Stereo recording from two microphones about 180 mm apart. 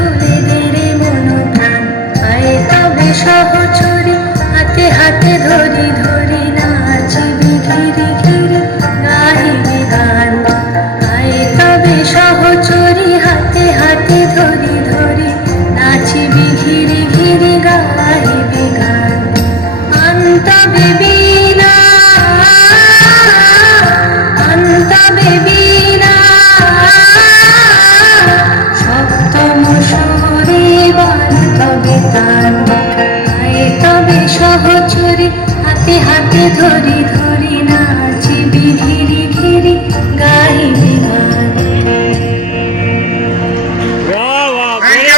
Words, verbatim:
সহচরী হাতে হাতে ধরি ধরি নাচিবি ঘিরে ঘিরে গাহিবি গান। আয় তবে সহচরী হাতে হাতে ধরি ধরি নাচিবি ঘিরে ঘিরে গাহিবি গান। আনতবে বীণা আনতবে বীণা সপ্তম সুরে বাজতবে তান। সহচরী হাতে হাতে ধরি ধরি নাচিবি ঘিরি ঘিরি গাহিবি গান।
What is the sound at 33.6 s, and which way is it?
Music, 55° left (ahead or behind).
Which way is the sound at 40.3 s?
50° left (ahead or behind).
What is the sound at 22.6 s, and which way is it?
Music, 50° left (ahead or behind).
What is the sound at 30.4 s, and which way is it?
Jingle bell, 50° left (ahead or behind).